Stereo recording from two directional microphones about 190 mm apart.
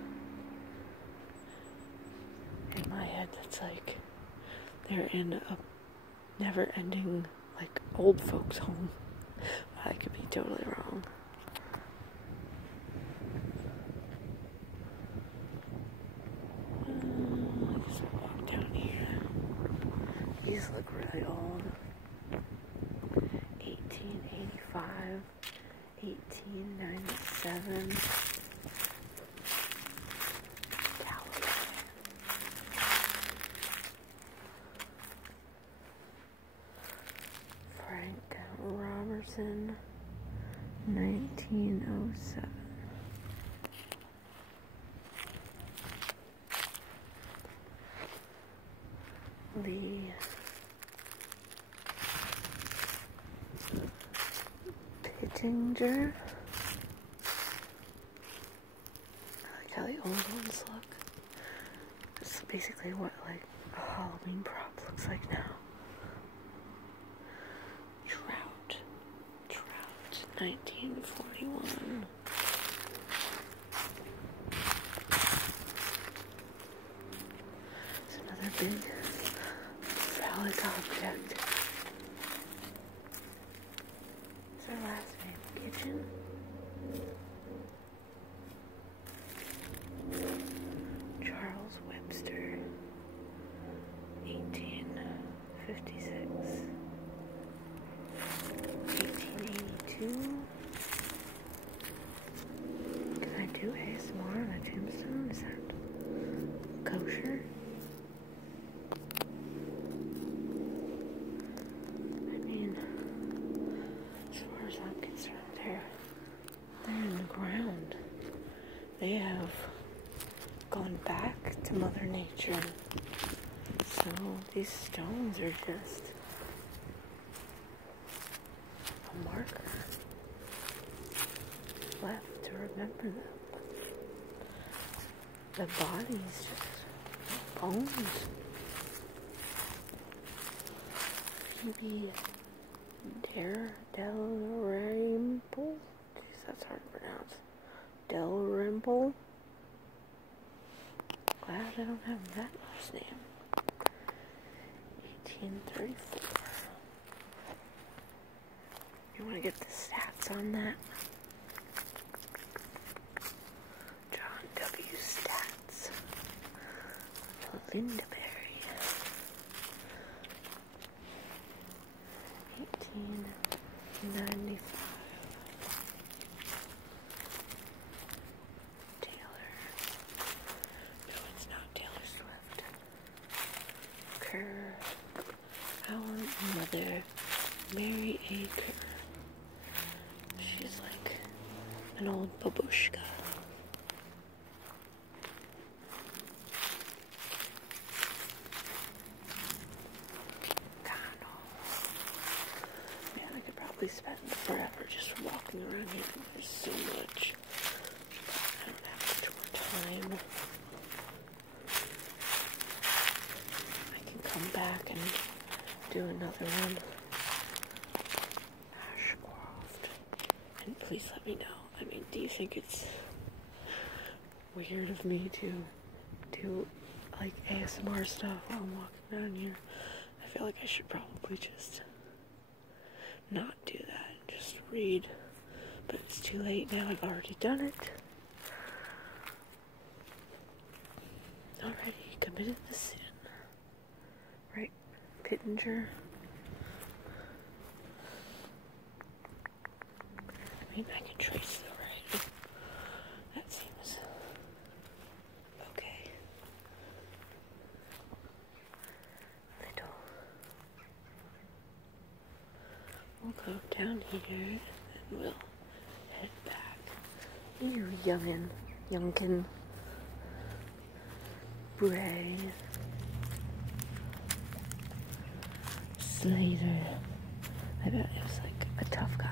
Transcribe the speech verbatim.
In my head, that's like they're in a never-ending, like, old folks' home. I could be totally wrong. Uh, I guess I'll walk down here. These look really old. eighteen eighty-five, eighteen ninety-seven. Frank Robertson, nineteen oh seven. Lee Pittenger. I like how the old ones look. This is basically what like a Halloween prop looks like now. Trout. Trout. nineteen forty-one. It's another big phallic object. What's our last name? Kitchen? Charles Webster. eighteen fifty-six. eighteen eighty-two. Can I do A S M R on a tombstone? Is that kosher? I mean, as far as I'm concerned, they're, they're in the ground. They have gone back to Mother Nature. So these stones are just a marker left to remember them. The body's just bones. Phoebe Dare Dalrymple. Jeez, that's hard to pronounce. Dalrymple. Glad I don't have that last name. eighteen thirty-four. You want to get the stats on that? John W. Stats. Lindaberry. eighteen ninety-five. Taylor. No, it's not Taylor Swift. Kerr. Our mother, Mary A. Kerr. She's like an old babushka. Man, I could probably spend forever just walking around here. There's so much. I don't have much more time. I can come back and do another one. Ashcroft. And please let me know. I mean, do you think it's weird of me to do like A S M R stuff while I'm walking down here? I feel like I should probably just not do that and just read. But it's too late now. I've already done it. Already committed the sin. Right? Pittenger. I mean, I can trace the writing. That seems okay. Little. We'll go down here and we'll head back. You youngin', youngkin'. Bray. Slater. I bet it was like a tough guy.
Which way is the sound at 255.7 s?
35° left (ahead or behind).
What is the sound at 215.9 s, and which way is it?
Speech, 20° left (ahead or behind).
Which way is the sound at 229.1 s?
25° left (ahead or behind).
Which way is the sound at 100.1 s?
15° right (ahead or behind).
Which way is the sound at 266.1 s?
25° left (ahead or behind).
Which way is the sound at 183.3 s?
5° left (ahead or behind).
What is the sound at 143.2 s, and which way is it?
Speech, 20° left (ahead or behind).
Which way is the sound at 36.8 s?
5° left (ahead or behind).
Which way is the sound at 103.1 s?
15° left (ahead or behind).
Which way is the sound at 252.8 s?
30° left (ahead or behind).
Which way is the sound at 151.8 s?
20° left (ahead or behind).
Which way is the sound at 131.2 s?
10° left (ahead or behind).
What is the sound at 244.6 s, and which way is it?
Speech, 10° left (ahead or behind).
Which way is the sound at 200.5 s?
15° left (ahead or behind).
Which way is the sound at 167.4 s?
15° left (ahead or behind).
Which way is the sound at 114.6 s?
20° left (ahead or behind).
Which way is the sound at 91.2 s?
10° left (ahead or behind).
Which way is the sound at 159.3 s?
15° left (ahead or behind).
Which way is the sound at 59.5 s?
20° left (ahead or behind).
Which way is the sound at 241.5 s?
25° left (ahead or behind).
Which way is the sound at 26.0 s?
10° left (ahead or behind).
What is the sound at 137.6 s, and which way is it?
Speech, 20° left (ahead or behind).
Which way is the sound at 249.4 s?
10° left (ahead or behind).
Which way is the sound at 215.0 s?
5° left (ahead or behind).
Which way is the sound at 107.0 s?
15° left (ahead or behind).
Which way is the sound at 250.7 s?
25° left (ahead or behind).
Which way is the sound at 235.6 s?
30° left (ahead or behind).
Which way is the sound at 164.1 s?
15° left (ahead or behind).